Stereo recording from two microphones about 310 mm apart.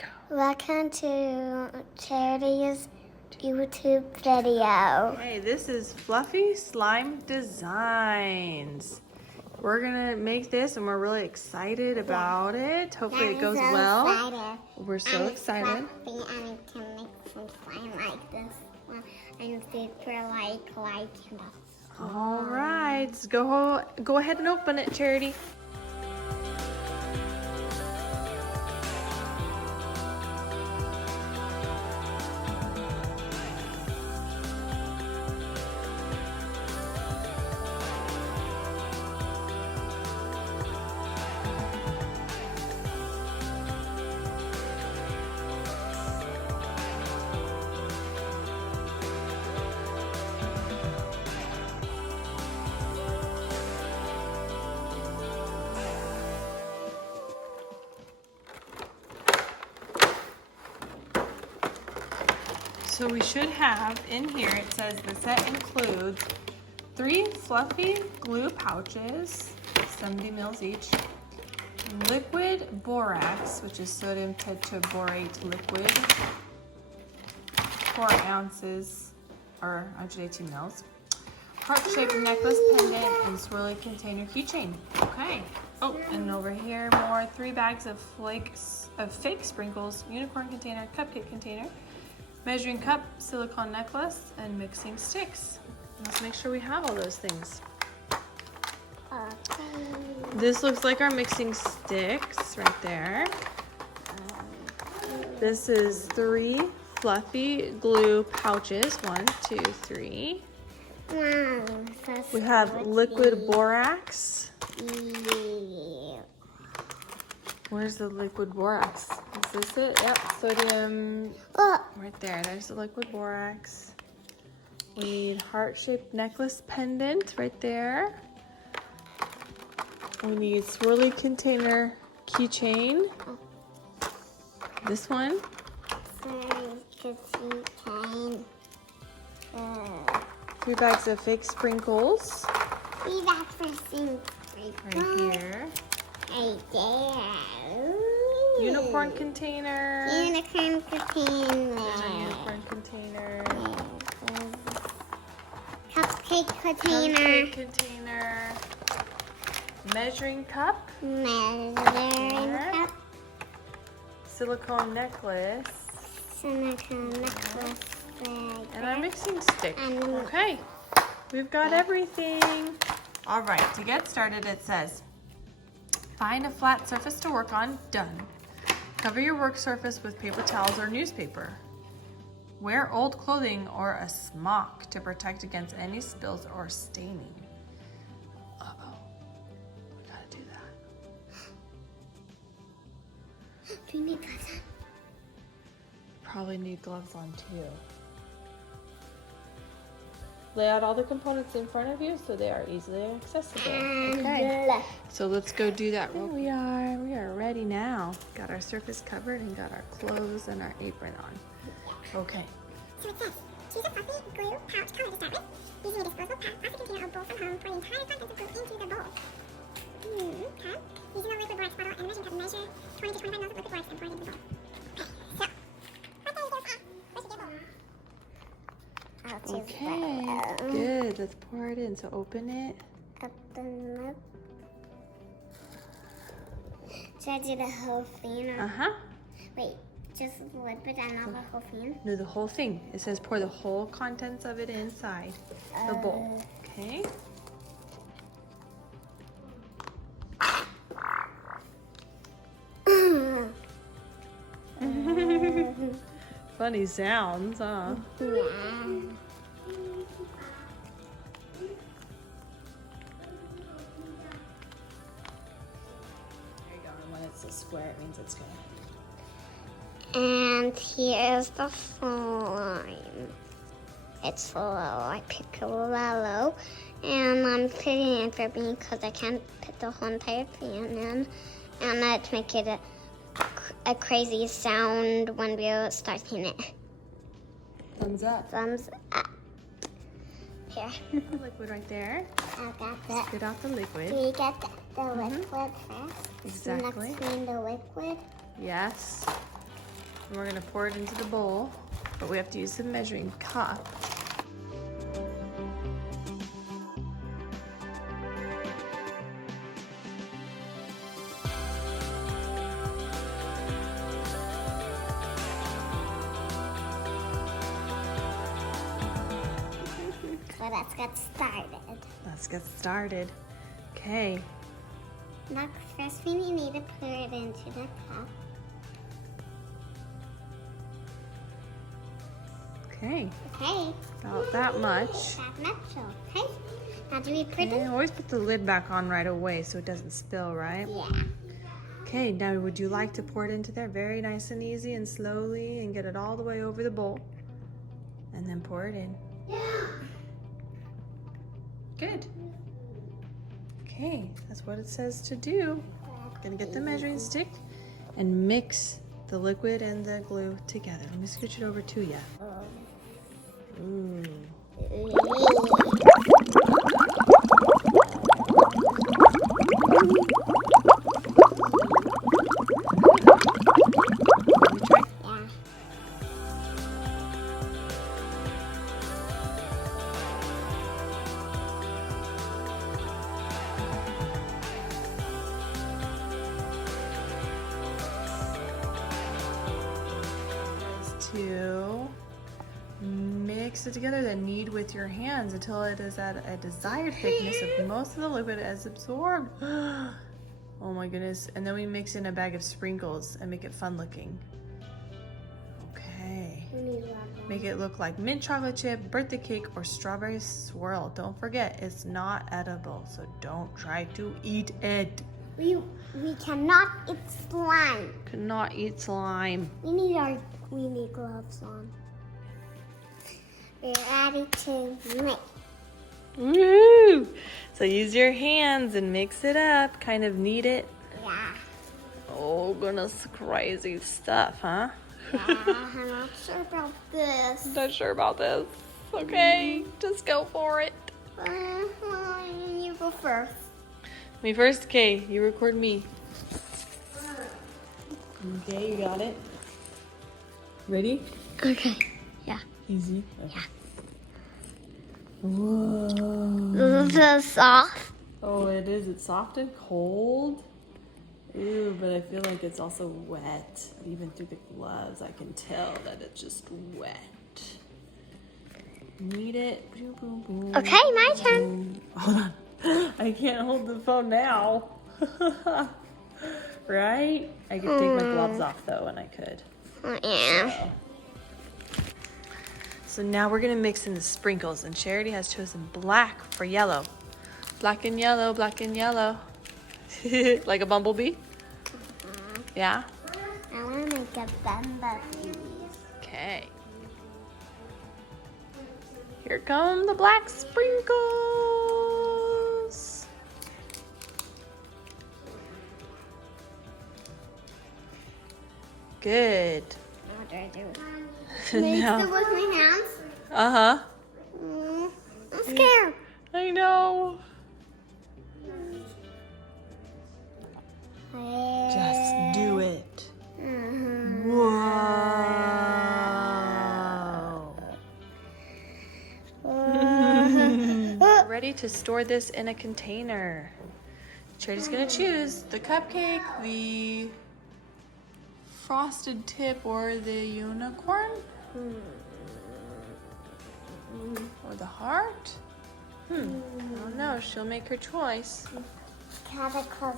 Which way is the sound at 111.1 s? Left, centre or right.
Right.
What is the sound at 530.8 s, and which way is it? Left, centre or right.
Laughter, right.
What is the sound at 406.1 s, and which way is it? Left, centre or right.
Music, centre.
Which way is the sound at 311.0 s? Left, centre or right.
Centre.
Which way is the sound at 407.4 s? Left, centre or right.
Centre.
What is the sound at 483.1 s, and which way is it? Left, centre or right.
A woman's voice, centre.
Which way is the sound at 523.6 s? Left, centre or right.
Right.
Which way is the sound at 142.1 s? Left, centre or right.
Centre.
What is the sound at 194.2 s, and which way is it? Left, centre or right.
Speech, right.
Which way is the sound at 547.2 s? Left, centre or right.
Centre.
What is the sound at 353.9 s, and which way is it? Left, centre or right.
A woman's voice, centre.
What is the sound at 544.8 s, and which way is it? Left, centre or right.
A woman's voice, centre.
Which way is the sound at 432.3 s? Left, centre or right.
Centre.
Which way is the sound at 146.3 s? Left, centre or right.
Right.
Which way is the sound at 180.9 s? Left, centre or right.
Centre.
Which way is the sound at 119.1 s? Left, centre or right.
Centre.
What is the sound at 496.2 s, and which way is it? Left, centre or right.
Music, centre.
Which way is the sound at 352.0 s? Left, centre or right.
Centre.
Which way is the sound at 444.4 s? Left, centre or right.
Centre.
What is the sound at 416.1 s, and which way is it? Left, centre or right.
A woman's voice, centre.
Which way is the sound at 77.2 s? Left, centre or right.
Right.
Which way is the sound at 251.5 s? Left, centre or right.
Centre.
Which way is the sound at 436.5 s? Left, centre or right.
Centre.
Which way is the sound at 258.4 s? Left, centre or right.
Centre.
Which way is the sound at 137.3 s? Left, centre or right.
Centre.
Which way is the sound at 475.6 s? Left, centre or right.
Centre.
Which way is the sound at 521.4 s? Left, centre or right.
Centre.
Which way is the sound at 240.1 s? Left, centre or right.
Right.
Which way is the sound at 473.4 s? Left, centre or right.
Centre.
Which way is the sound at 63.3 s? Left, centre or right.
Centre.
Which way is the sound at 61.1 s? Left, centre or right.
Centre.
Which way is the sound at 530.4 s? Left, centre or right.
Right.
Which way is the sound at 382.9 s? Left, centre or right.
Centre.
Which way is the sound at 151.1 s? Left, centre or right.
Centre.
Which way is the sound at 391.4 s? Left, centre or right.
Centre.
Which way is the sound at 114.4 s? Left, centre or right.
Centre.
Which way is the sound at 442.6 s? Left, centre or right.
Centre.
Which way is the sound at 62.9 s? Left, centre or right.
Centre.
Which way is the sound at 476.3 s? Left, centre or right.
Centre.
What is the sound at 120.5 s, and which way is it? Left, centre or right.
Speech, centre.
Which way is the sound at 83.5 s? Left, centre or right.
Centre.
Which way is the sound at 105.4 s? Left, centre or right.
Centre.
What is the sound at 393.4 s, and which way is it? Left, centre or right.
A woman's voice, centre.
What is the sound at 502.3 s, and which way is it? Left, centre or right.
Music, centre.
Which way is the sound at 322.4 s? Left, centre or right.
Centre.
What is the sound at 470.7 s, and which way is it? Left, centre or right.
A woman's voice, centre.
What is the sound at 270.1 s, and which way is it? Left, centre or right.
A woman's voice, centre.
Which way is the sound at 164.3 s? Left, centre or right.
Centre.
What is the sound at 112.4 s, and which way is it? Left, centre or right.
Speech, centre.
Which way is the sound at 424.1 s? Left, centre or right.
Centre.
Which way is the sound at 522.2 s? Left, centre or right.
Right.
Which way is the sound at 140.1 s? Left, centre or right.
Centre.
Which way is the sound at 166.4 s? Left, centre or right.
Right.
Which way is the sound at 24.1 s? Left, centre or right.
Centre.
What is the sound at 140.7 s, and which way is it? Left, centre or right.
Speech, centre.